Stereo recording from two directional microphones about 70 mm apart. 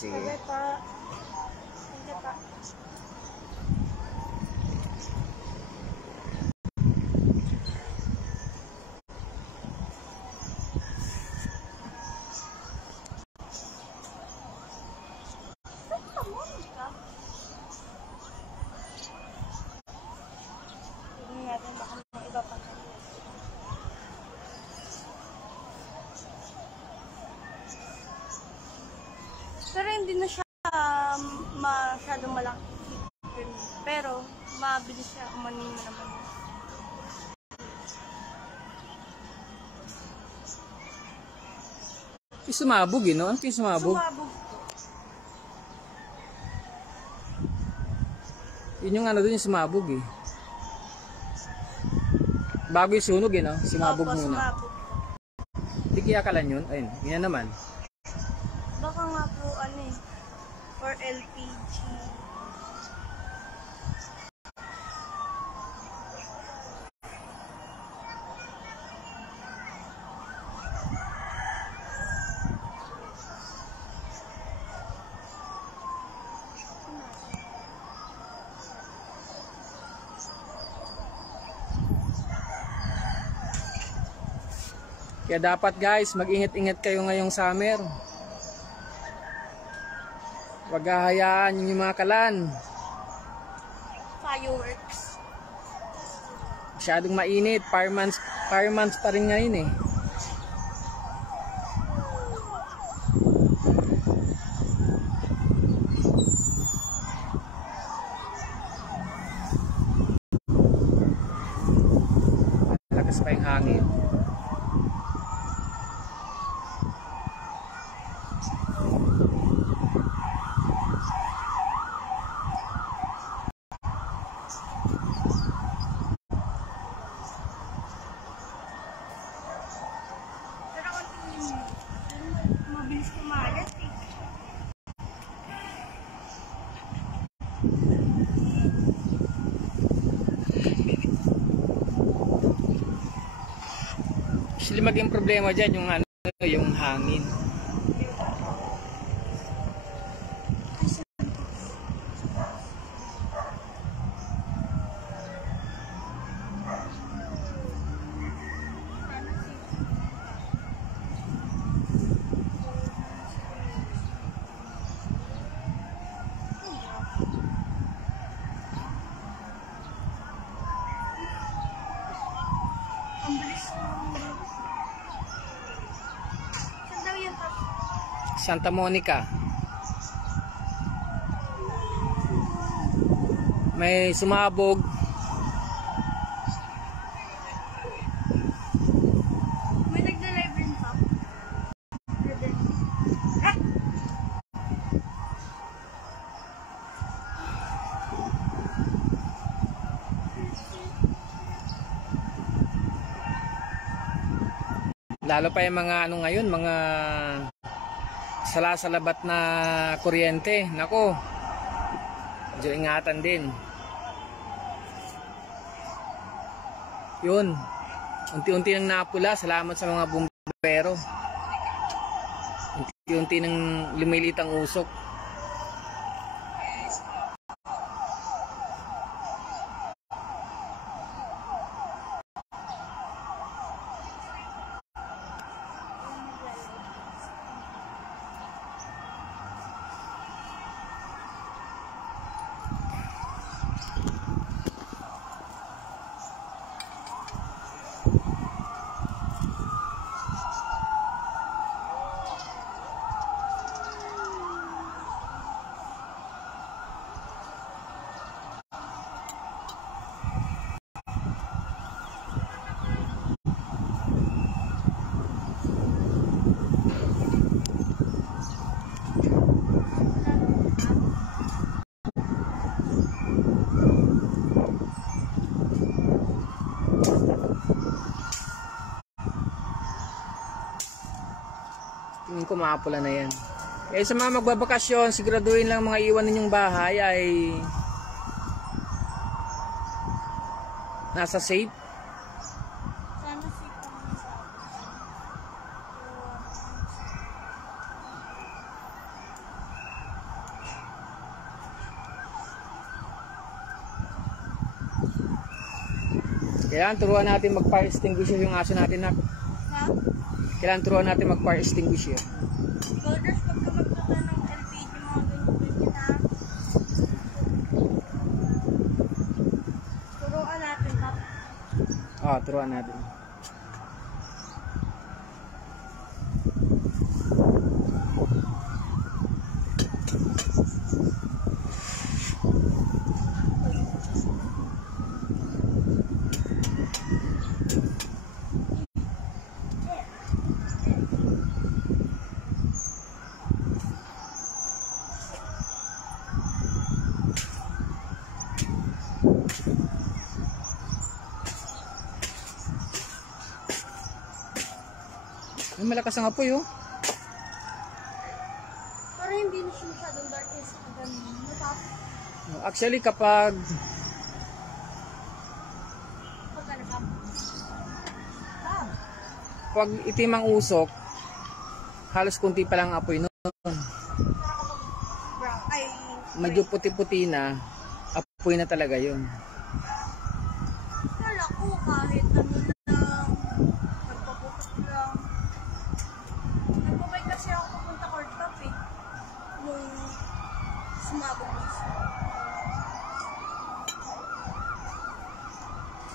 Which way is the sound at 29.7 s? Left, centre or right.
Centre.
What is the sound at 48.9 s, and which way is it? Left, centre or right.
Speech, centre.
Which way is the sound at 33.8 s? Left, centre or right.
Centre.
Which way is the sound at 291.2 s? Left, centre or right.
Centre.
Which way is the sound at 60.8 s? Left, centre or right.
Centre.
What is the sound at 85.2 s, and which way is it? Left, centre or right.
Speech, centre.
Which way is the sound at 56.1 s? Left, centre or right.
Centre.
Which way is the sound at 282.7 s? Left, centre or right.
Centre.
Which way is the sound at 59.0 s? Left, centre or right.
Left.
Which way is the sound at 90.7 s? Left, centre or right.
Centre.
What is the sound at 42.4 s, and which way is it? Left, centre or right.
Speech, centre.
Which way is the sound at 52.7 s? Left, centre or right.
Centre.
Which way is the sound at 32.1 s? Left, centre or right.
Centre.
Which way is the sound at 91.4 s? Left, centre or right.
Left.